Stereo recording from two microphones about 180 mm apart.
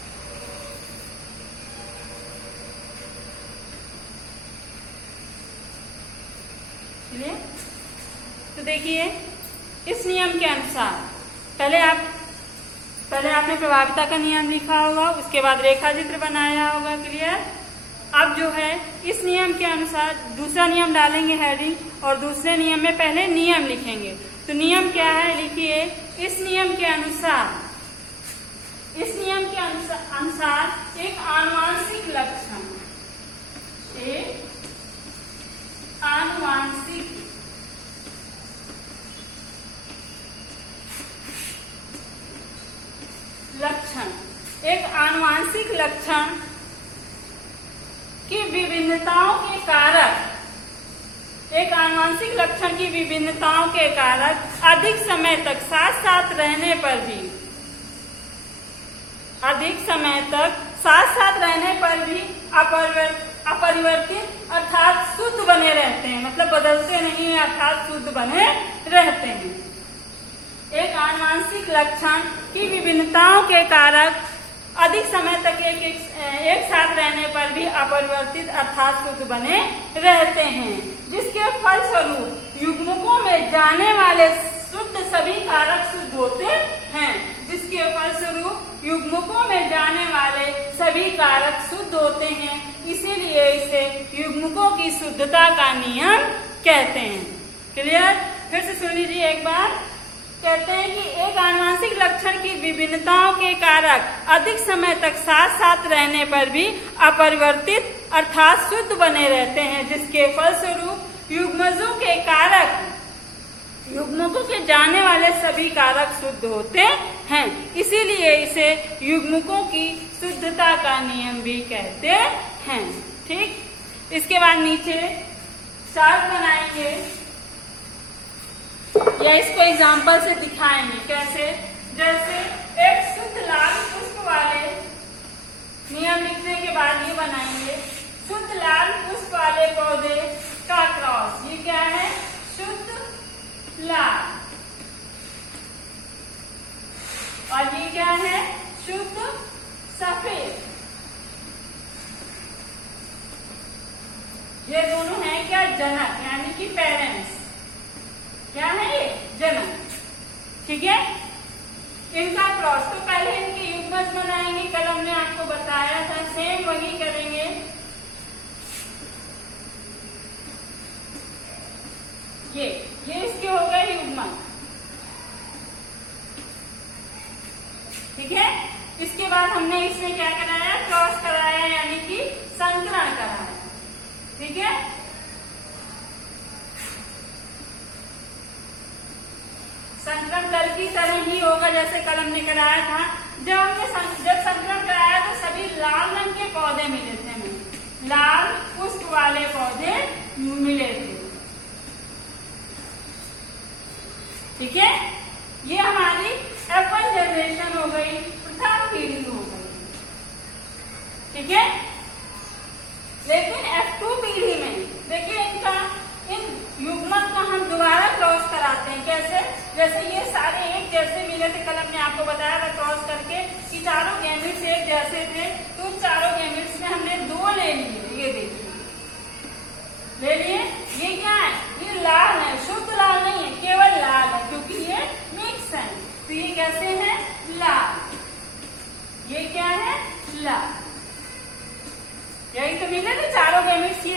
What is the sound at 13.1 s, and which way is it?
A woman's voice, centre (ahead or behind).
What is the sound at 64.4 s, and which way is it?
A woman's voice, 15° left (ahead or behind).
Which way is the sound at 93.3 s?
15° left (ahead or behind).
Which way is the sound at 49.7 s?
15° left (ahead or behind).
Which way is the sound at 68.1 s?
15° left (ahead or behind).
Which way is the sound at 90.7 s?
15° left (ahead or behind).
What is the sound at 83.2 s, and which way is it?
A woman's voice, 15° left (ahead or behind).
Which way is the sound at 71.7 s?
15° left (ahead or behind).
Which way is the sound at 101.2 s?
10° right (ahead or behind).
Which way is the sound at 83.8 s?
Centre (ahead or behind).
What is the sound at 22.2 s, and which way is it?
Speech, 15° left (ahead or behind).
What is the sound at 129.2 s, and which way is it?
A woman's voice, 25° left (ahead or behind).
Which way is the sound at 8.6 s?
Centre (ahead or behind).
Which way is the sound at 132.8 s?
10° left (ahead or behind).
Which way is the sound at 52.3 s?
Centre (ahead or behind).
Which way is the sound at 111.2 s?
Centre (ahead or behind).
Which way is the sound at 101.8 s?
Centre (ahead or behind).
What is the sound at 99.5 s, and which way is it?
Speech, 10° right (ahead or behind).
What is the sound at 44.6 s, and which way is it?
A woman's voice, 10° left (ahead or behind).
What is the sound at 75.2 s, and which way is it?
A woman's voice, 15° right (ahead or behind).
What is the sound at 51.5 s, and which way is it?
A woman's voice, 15° left (ahead or behind).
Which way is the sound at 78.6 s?
15° right (ahead or behind).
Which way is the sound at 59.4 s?
5° right (ahead or behind).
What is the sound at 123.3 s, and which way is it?
A woman's voice, 5° right (ahead or behind).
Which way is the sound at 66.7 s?
15° left (ahead or behind).